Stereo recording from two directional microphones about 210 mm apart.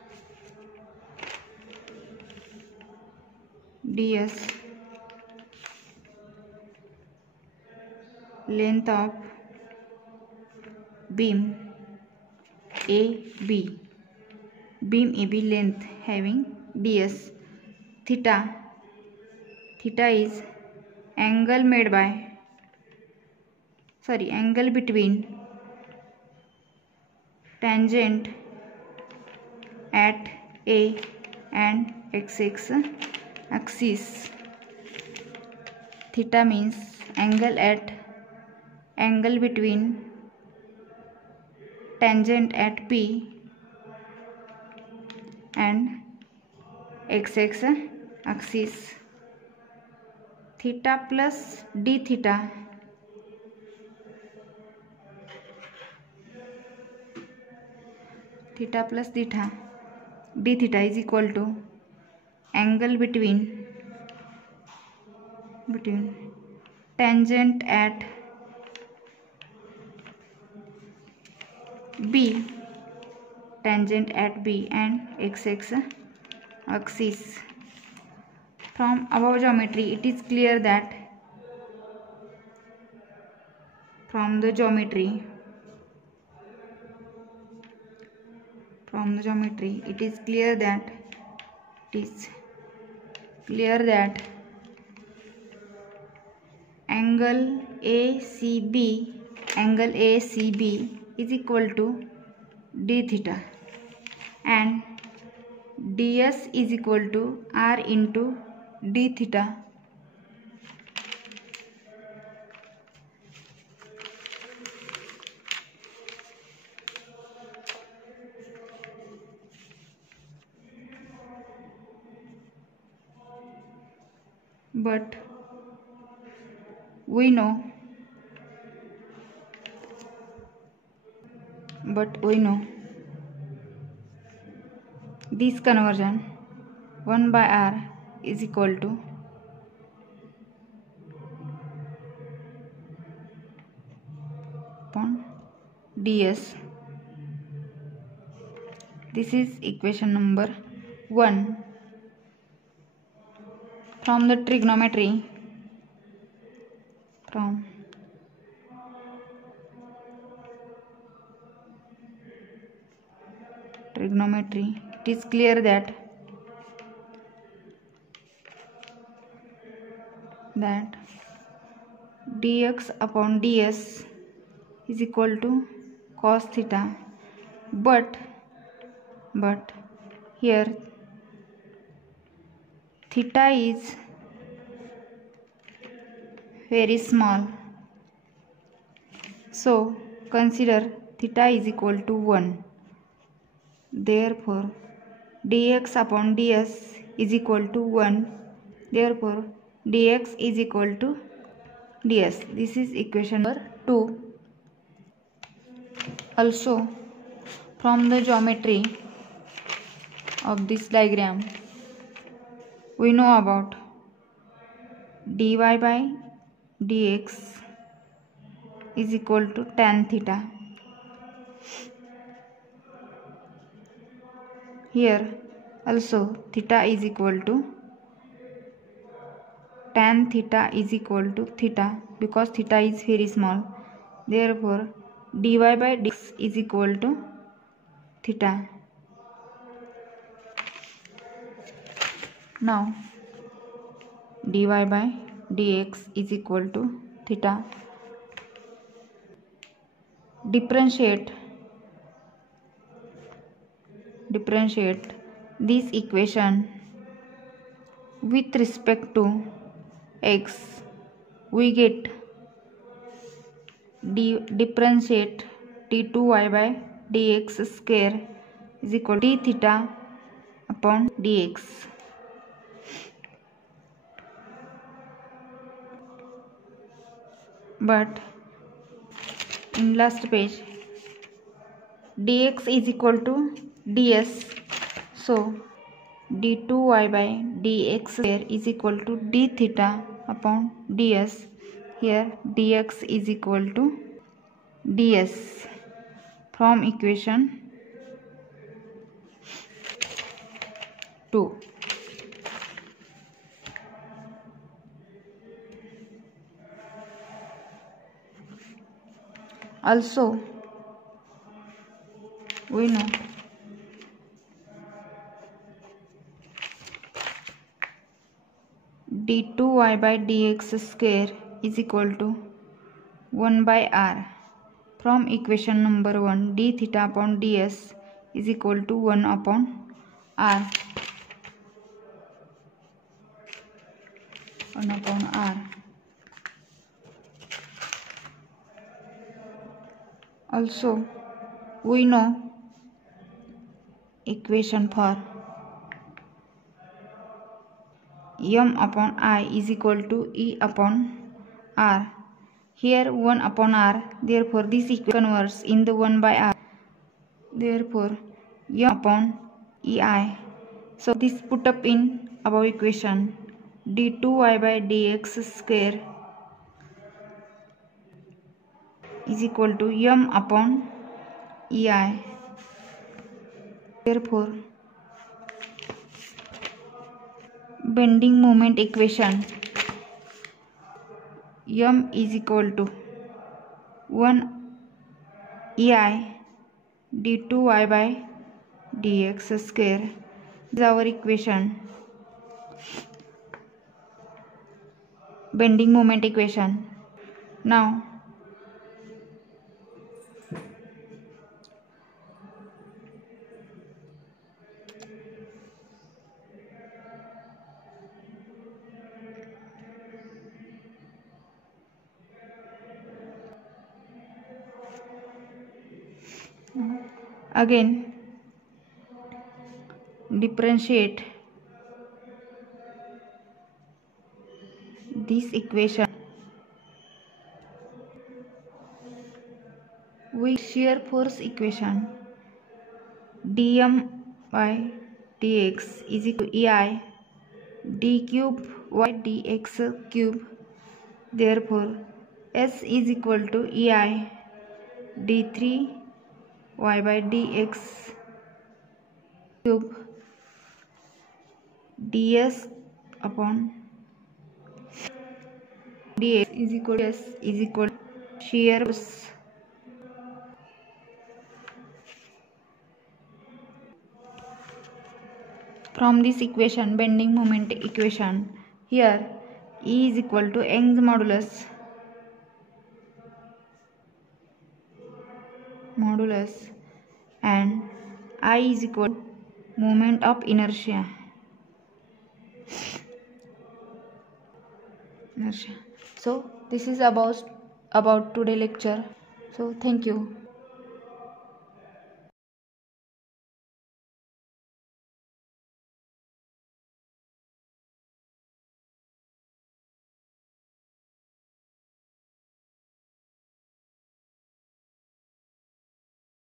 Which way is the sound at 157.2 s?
35° right (ahead or behind).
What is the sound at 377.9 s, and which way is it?
Speech, 30° right (ahead or behind).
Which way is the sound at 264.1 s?
25° right (ahead or behind).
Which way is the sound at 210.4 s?
25° right (ahead or behind).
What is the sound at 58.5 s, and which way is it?
A woman's voice, 50° right (ahead or behind).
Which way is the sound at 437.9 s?
35° right (ahead or behind).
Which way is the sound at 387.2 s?
35° right (ahead or behind).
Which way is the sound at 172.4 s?
35° right (ahead or behind).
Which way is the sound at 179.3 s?
35° right (ahead or behind).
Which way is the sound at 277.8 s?
30° right (ahead or behind).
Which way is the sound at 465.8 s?
30° right (ahead or behind).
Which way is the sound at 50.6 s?
50° right (ahead or behind).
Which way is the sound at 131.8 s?
30° right (ahead or behind).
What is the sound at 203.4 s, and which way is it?
A woman's voice, 15° right (ahead or behind).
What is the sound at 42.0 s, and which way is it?
A woman's voice, 50° right (ahead or behind).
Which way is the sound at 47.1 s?
50° right (ahead or behind).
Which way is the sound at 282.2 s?
20° right (ahead or behind).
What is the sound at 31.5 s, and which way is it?
Speech, 50° right (ahead or behind).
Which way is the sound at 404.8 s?
20° right (ahead or behind).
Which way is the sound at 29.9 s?
50° right (ahead or behind).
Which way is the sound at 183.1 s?
35° right (ahead or behind).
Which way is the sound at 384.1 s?
40° right (ahead or behind).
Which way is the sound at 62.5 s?
50° right (ahead or behind).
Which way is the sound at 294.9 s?
35° right (ahead or behind).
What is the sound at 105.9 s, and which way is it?
A woman's voice, 50° right (ahead or behind).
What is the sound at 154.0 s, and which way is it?
A woman's voice, 30° right (ahead or behind).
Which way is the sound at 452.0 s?
35° right (ahead or behind).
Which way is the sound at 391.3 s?
35° right (ahead or behind).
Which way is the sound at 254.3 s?
25° right (ahead or behind).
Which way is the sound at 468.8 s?
40° right (ahead or behind).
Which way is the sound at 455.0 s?
40° right (ahead or behind).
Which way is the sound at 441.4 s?
35° right (ahead or behind).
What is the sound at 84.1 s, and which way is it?
A woman's voice, 50° right (ahead or behind).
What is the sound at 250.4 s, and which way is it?
A woman's voice, 25° right (ahead or behind).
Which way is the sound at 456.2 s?
40° right (ahead or behind).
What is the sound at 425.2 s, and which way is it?
A woman's voice, 35° right (ahead or behind).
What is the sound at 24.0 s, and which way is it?
A woman's voice, 50° right (ahead or behind).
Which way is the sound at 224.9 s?
35° right (ahead or behind).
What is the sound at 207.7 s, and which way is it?
Speech, 30° right (ahead or behind).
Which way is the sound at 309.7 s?
20° right (ahead or behind).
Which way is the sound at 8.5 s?
50° right (ahead or behind).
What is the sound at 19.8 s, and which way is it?
A woman's voice, 50° right (ahead or behind).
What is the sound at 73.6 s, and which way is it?
A woman's voice, 55° right (ahead or behind).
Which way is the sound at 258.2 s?
35° right (ahead or behind).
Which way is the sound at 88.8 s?
45° right (ahead or behind).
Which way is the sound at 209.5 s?
35° right (ahead or behind).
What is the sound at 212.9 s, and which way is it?
A woman's voice, 35° right (ahead or behind).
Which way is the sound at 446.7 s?
40° right (ahead or behind).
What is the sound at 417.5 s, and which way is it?
A woman's voice, 30° right (ahead or behind).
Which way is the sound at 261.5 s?
35° right (ahead or behind).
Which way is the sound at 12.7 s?
50° right (ahead or behind).